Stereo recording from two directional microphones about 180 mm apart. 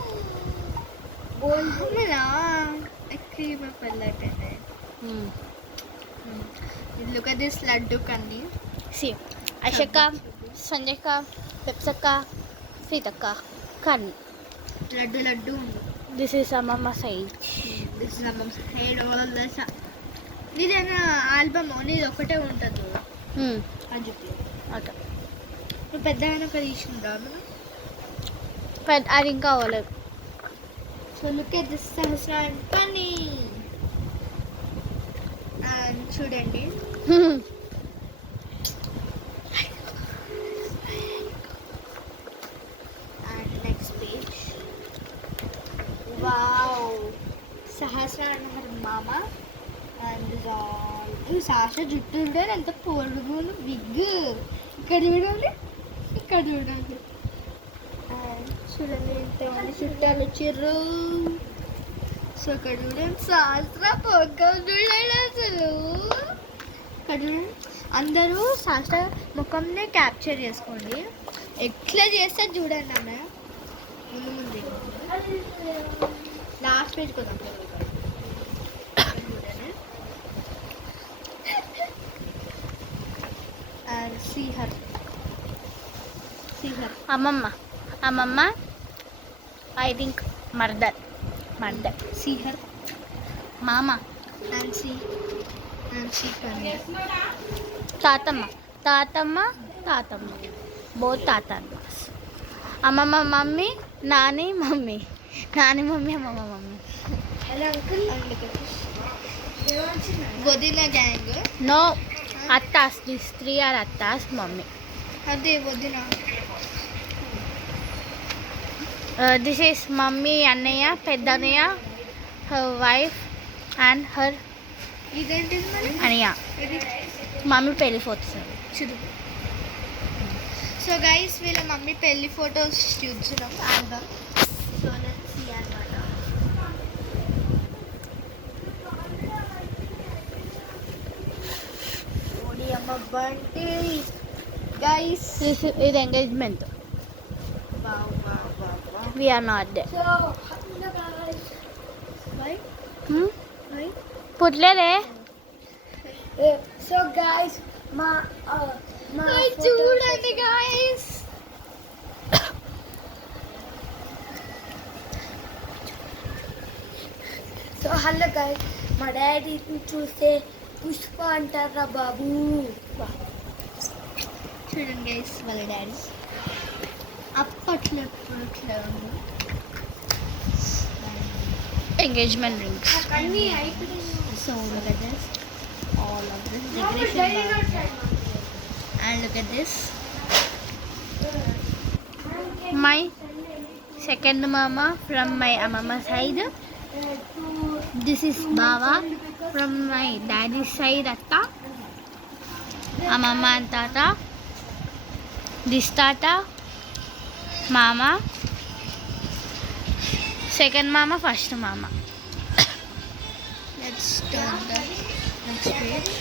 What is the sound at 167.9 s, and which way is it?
A woman's voice, 10° left (ahead or behind).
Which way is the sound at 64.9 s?
60° left (ahead or behind).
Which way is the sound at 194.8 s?
15° left (ahead or behind).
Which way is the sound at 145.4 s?
25° right (ahead or behind).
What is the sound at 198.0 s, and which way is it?
A woman's voice, 5° right (ahead or behind).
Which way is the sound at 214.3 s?
65° left (ahead or behind).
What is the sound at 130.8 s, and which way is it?
A woman's voice, 70° left (ahead or behind).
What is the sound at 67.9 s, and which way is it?
A child's voice, 40° left (ahead or behind).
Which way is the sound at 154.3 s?
5° left (ahead or behind).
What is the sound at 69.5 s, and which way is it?
A woman's voice, 10° left (ahead or behind).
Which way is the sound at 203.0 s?
Centre (ahead or behind).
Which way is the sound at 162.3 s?
5° right (ahead or behind).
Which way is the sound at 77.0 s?
45° left (ahead or behind).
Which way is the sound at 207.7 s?
Centre (ahead or behind).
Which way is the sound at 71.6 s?
45° left (ahead or behind).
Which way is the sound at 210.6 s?
5° left (ahead or behind).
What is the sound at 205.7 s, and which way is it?
Speech, centre (ahead or behind).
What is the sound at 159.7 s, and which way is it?
Child singing, 35° left (ahead or behind).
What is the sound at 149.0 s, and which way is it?
Speech, 10° right (ahead or behind).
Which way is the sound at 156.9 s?
30° left (ahead or behind).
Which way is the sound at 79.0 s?
5° right (ahead or behind).